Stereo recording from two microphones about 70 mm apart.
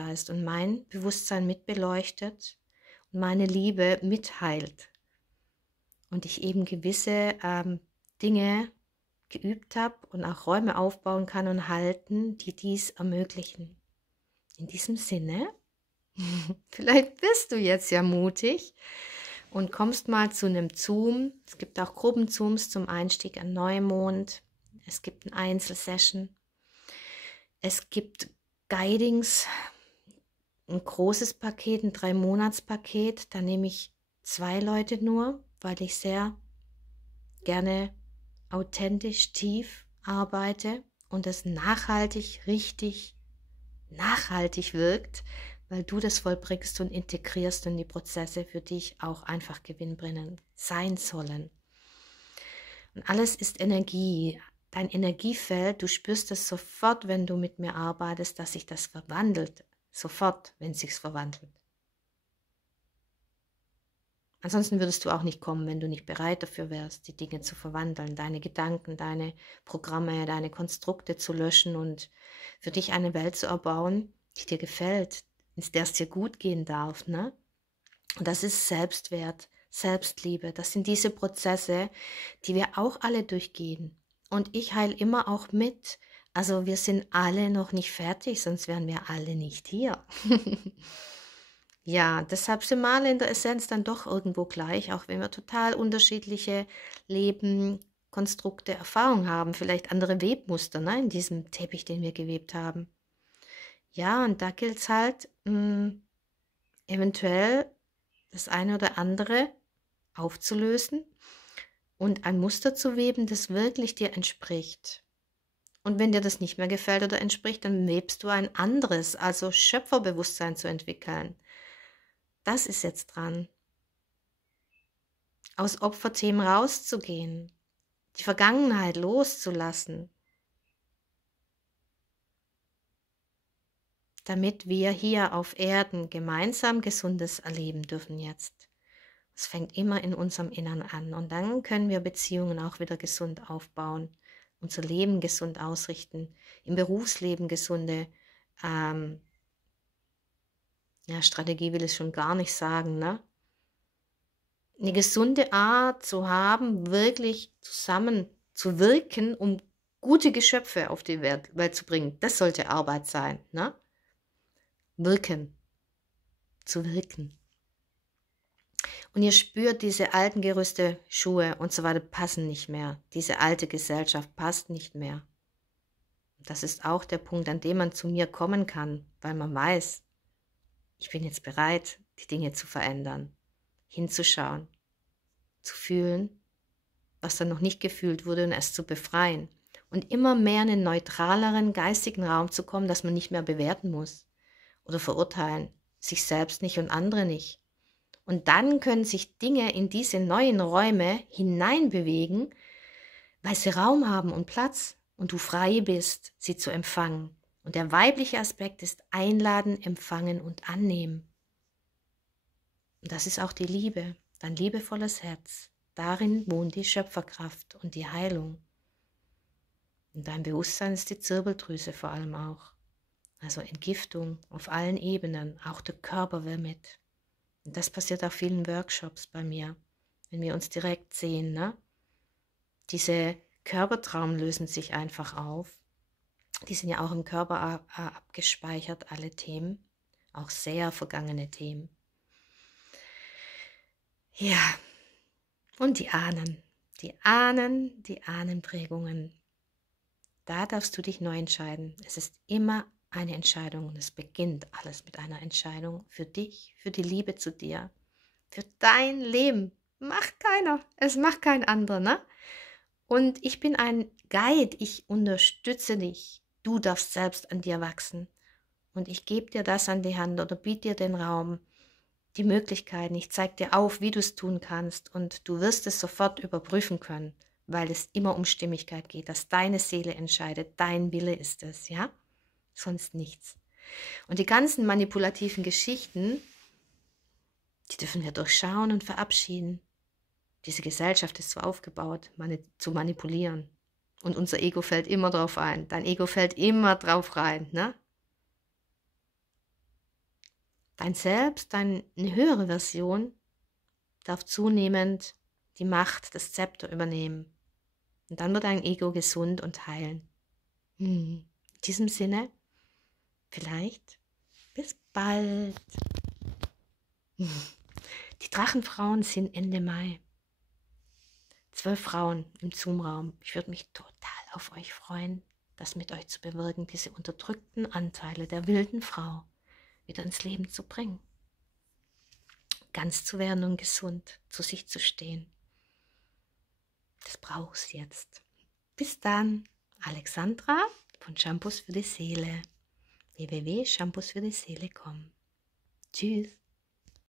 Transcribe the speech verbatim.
ist und mein Bewusstsein mitbeleuchtet und meine Liebe mitteilt. Und ich eben gewisse ähm, Dinge geübt habe und auch Räume aufbauen kann und halten, die dies ermöglichen. In diesem Sinne, vielleicht bist du jetzt ja mutig und kommst mal zu einem Zoom. Es gibt auch Gruppenzooms zum Einstieg an Neumond. Es gibt eine Einzelsession. Es gibt Guidings, ein großes Paket, ein Drei-Monats-Paket. Da nehme ich zwei Leute nur, weil ich sehr gerne authentisch, tief arbeite und das nachhaltig, richtig nachhaltig wirkt, weil du das vollbringst und integrierst und die Prozesse für dich auch einfach gewinnbringend sein sollen. Und alles ist Energie. Dein Energiefeld, du spürst es sofort, wenn du mit mir arbeitest, dass sich das verwandelt. Sofort, wenn es sich verwandelt. Ansonsten würdest du auch nicht kommen, wenn du nicht bereit dafür wärst, die Dinge zu verwandeln, deine Gedanken, deine Programme, deine Konstrukte zu löschen und für dich eine Welt zu erbauen, die dir gefällt, in der es dir gut gehen darf. Ne? Und das ist Selbstwert, Selbstliebe. Das sind diese Prozesse, die wir auch alle durchgehen. Und ich heile immer auch mit. Also wir sind alle noch nicht fertig, sonst wären wir alle nicht hier. Ja, deshalb sind wir alle in der Essenz dann doch irgendwo gleich, auch wenn wir total unterschiedliche Leben, Konstrukte, Erfahrungen haben, vielleicht andere Webmuster, ne, in diesem Teppich, den wir gewebt haben. Ja, und da gilt es halt, mh, eventuell das eine oder andere aufzulösen und ein Muster zu weben, das wirklich dir entspricht. Und wenn dir das nicht mehr gefällt oder entspricht, dann webst du ein anderes, also Schöpferbewusstsein zu entwickeln. Das ist jetzt dran. Aus Opferthemen rauszugehen, die Vergangenheit loszulassen, damit wir hier auf Erden gemeinsam Gesundes erleben dürfen jetzt. Es fängt immer in unserem Innern an und dann können wir Beziehungen auch wieder gesund aufbauen, unser Leben gesund ausrichten, im Berufsleben gesunde ähm, ja, Strategie will ich schon gar nicht sagen, ne? Eine gesunde Art zu haben, wirklich zusammen zu wirken, um gute Geschöpfe auf die Welt, Welt zu bringen. Das sollte Arbeit sein, ne? Wirken. Zu wirken. Und ihr spürt, diese alten Gerüste, Schuhe und so weiter passen nicht mehr. Diese alte Gesellschaft passt nicht mehr. Das ist auch der Punkt, an dem man zu mir kommen kann, weil man weiß, ich bin jetzt bereit, die Dinge zu verändern, hinzuschauen, zu fühlen, was dann noch nicht gefühlt wurde und es zu befreien. Und immer mehr in einen neutraleren geistigen Raum zu kommen, dass man nicht mehr bewerten muss oder verurteilen, sich selbst nicht und andere nicht. Und dann können sich Dinge in diese neuen Räume hineinbewegen, weil sie Raum haben und Platz und du frei bist, sie zu empfangen. Und der weibliche Aspekt ist einladen, empfangen und annehmen. Und das ist auch die Liebe, dein liebevolles Herz. Darin wohnt die Schöpferkraft und die Heilung. Und dein Bewusstsein ist die Zirbeldrüse vor allem auch. Also Entgiftung auf allen Ebenen, auch der Körper will mit. Und das passiert auf vielen Workshops bei mir, wenn wir uns direkt sehen. Ne? Diese Körpertraumen lösen sich einfach auf. Die sind ja auch im Körper abgespeichert, alle Themen, auch sehr vergangene Themen. Ja, und die Ahnen, die Ahnen, die Ahnenprägungen. Da darfst du dich neu entscheiden. Es ist immer eine Entscheidung und es beginnt alles mit einer Entscheidung für dich, für die Liebe zu dir, für dein Leben. Macht keiner, es macht kein anderer, ne? Und ich bin ein Guide, ich unterstütze dich. Du darfst selbst an dir wachsen und ich gebe dir das an die Hand oder biete dir den Raum, die Möglichkeiten. Ich zeige dir auf, wie du es tun kannst und du wirst es sofort überprüfen können, weil es immer um Stimmigkeit geht, dass deine Seele entscheidet, dein Wille ist es, ja? Sonst nichts. Und die ganzen manipulativen Geschichten, die dürfen wir durchschauen und verabschieden. Diese Gesellschaft ist so aufgebaut, mani- zu manipulieren. Und unser Ego fällt immer drauf ein. Dein Ego fällt immer drauf rein, ne? Dein Selbst, deine höhere Version, darf zunehmend die Macht, das Zepter übernehmen. Und dann wird dein Ego gesund und heilen. Hm. In diesem Sinne, vielleicht bis bald. Die Drachenfrauen sind Ende Mai. Zwölf Frauen im Zoom-Raum. Ich würde mich total auf euch freuen, das mit euch zu bewirken, diese unterdrückten Anteile der wilden Frau wieder ins Leben zu bringen. Ganz zu werden und gesund, zu sich zu stehen. Das brauchst du jetzt. Bis dann, Alexandra von Shampoos für die Seele. w w w punkt shampoos für die Seele punkt com. Tschüss.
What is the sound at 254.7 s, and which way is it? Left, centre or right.
Speech, left.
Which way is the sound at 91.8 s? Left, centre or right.
Left.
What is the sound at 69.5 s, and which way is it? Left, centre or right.
Speech, left.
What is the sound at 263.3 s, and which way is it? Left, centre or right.
Speech, left.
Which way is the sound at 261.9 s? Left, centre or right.
Left.